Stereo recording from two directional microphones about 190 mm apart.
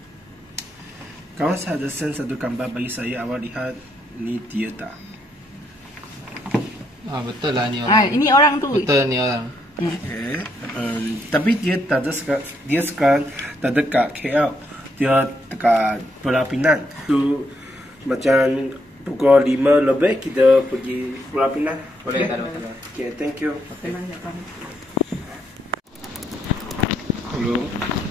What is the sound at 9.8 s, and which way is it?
Speech, 5° left (ahead or behind).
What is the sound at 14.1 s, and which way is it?
Speech, 10° right (ahead or behind).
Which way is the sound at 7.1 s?
20° right (ahead or behind).